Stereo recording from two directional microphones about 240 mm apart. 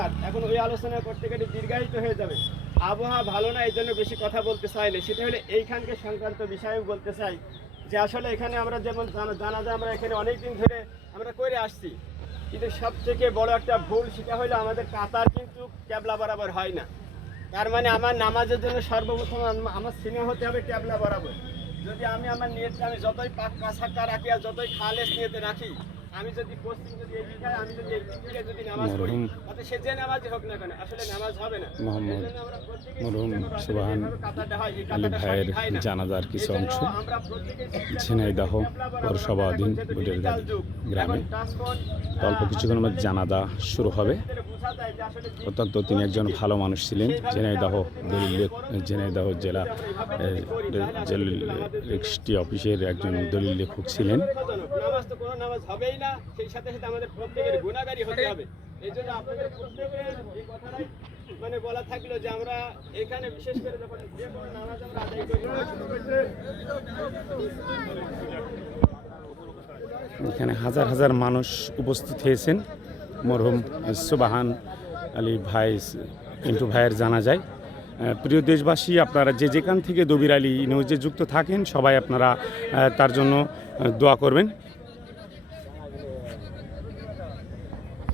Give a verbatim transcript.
এখন ওই আলোচনা করতে গেলে দীর্ঘায়িত হয়ে যাবে। আবহাওয়া ভালো না, এই জন্য বেশি কথা বলতে চাইলে সেটা হলে এইখানকে সংক্রান্ত বিষয়ে বলতে চাই যে আসলে এখানে আমরা যেমন জানা যায় আমরা এখানে অনেক দিন ধরে আমরা করে আসছি, কিন্তু সবথেকে বড় একটা ভুল সেটা হলো আমাদের কাতার কিন্তু ক্যাবলা বরাবর হয় না। তার মানে আমার নামাজের জন্য সর্বপ্রথম আমার সিনে হতে হবে ক্যাবলা বরাবর। যদি আমি আমার নিয়তটা আমি যতই পাক কাছাক্কা রাখি আর যতই খালেস নিয়তে রাখি, আমি যদি পশ্চিম যদি এই দিকে আমি যদি এই দিকে যদি নামাজ পড়ি তাতে সে যে নামাজই হোক না কেন আসলে নামাজ হবে না। জানাজার কিছু অংশ ঝিনাইদহ পৌরসভাধীন গ্রামে অল্প কিছুক্ষণের মধ্যে জানাজা শুরু হবে। অত্যন্ত তিনি একজন ভালো মানুষ ছিলেন। ঝিনাইদহ দলিল ঝিনাইদহ জেলা রেজিস্ট্রি অফিসের একজন দলিল লেখক ছিলেন। নামাজ তো কোনো নামাজ হবেই না, সেই সাথে সাথে আমাদের প্রত্যেকের গুনাহগারী হতে হবে। এই জন্য আপনাদের প্রত্যেকের এই কথাটাই মানে বলা থাকলো যে আমরা এখানে বিশেষ করে যখন যে কোনো নামাজ আমরা আদায় করি, এখানে হাজার হাজার মানুষ উপস্থিত হয়েছেন মরহুম সুবহান আলী ভাই পিন্টু ভাইয়ের জানাজায়। প্রিয় দেশবাসী, আপনারা যে যেখান থেকে দবির আলী নিউজে যুক্ত থাকেন সবাই আপনারা তার জন্য দোয়া করবেন।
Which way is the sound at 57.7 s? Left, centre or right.
Centre.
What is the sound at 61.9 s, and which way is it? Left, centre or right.
Speech, centre.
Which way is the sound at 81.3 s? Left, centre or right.
Centre.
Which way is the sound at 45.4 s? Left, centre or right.
Centre.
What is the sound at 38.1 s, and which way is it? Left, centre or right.
A man's voice, centre.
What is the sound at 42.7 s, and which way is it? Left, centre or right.
Speech, centre.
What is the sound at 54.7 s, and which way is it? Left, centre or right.
Speech, right.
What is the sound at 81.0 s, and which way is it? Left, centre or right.
A man's voice, centre.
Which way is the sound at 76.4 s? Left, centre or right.
Centre.